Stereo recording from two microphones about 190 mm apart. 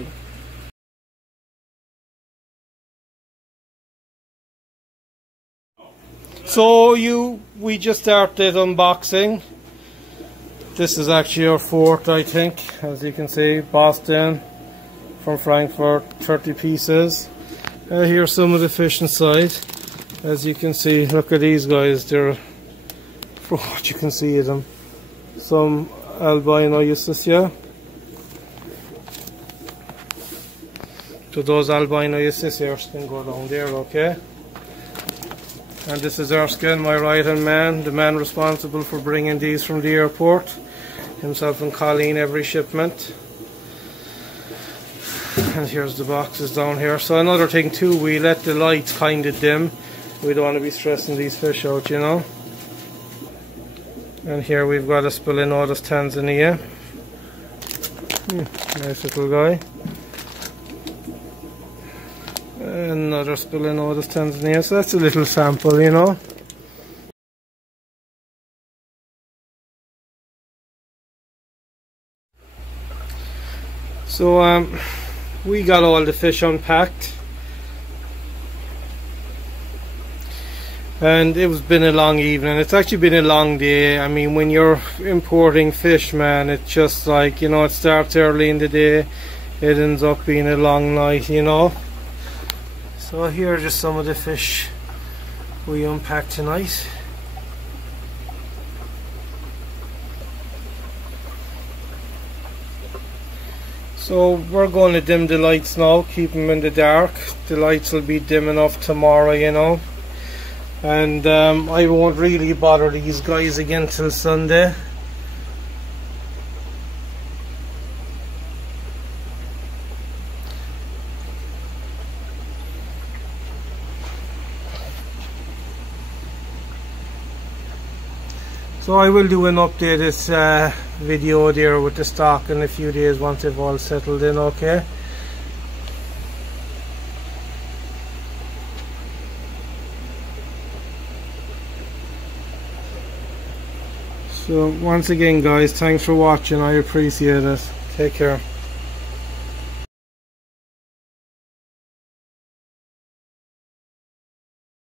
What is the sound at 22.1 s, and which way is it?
Speech, centre (ahead or behind).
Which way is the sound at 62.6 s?
10° right (ahead or behind).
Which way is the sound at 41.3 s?
Centre (ahead or behind).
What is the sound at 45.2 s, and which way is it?
Speech, centre (ahead or behind).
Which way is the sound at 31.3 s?
5° right (ahead or behind).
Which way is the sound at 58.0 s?
10° right (ahead or behind).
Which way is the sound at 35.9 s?
5° right (ahead or behind).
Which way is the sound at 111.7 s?
20° right (ahead or behind).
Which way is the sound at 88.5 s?
5° right (ahead or behind).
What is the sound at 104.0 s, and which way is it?
Speech, 5° right (ahead or behind).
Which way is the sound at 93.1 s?
Centre (ahead or behind).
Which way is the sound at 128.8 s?
15° right (ahead or behind).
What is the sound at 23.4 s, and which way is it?
Speech, 10° left (ahead or behind).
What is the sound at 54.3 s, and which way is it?
Speech, centre (ahead or behind).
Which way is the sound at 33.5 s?
Centre (ahead or behind).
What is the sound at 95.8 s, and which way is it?
Speech, centre (ahead or behind).